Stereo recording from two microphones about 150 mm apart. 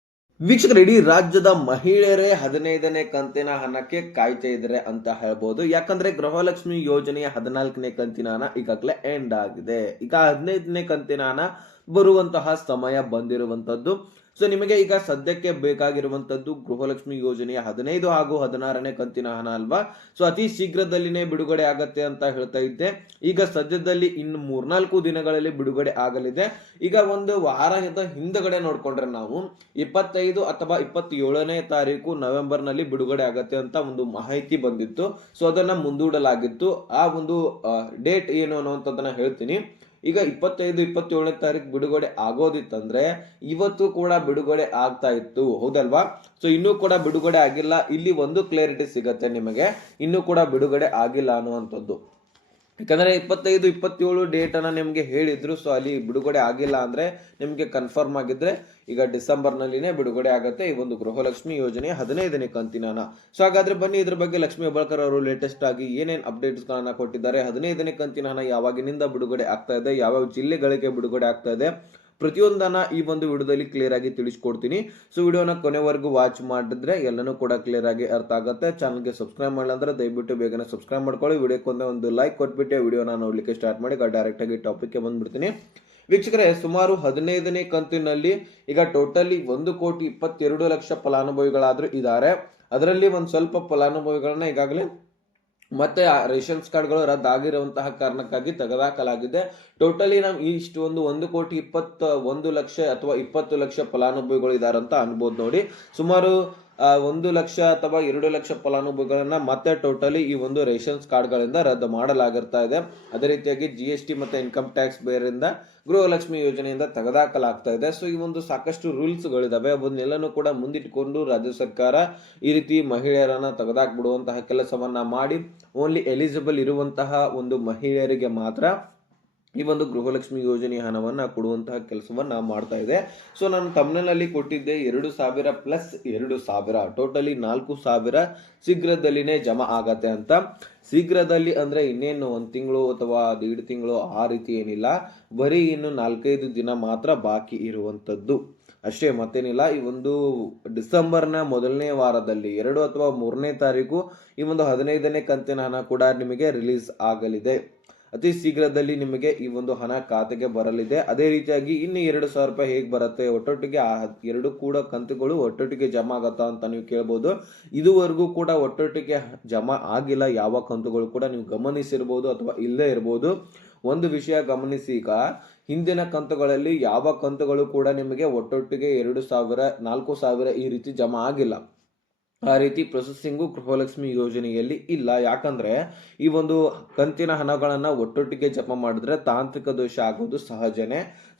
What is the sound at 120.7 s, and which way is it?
Speech, 45° left (ahead or behind).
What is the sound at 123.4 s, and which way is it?
A man's voice, 35° left (ahead or behind).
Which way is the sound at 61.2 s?
30° left (ahead or behind).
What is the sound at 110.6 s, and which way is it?
Speech, 45° left (ahead or behind).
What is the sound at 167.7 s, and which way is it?
Speech, 25° left (ahead or behind).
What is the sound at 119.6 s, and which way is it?
Speech, 25° left (ahead or behind).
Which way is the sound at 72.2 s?
20° left (ahead or behind).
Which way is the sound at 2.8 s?
55° left (ahead or behind).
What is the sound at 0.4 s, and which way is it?
Speech, 20° left (ahead or behind).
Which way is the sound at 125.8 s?
20° left (ahead or behind).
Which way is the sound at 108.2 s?
50° left (ahead or behind).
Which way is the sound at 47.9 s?
30° left (ahead or behind).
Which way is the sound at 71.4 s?
20° left (ahead or behind).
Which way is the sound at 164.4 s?
25° left (ahead or behind).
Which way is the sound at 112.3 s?
50° left (ahead or behind).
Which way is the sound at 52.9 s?
25° left (ahead or behind).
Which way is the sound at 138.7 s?
40° left (ahead or behind).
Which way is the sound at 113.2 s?
30° left (ahead or behind).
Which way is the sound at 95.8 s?
30° left (ahead or behind).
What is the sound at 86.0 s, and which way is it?
A man's voice, 45° left (ahead or behind).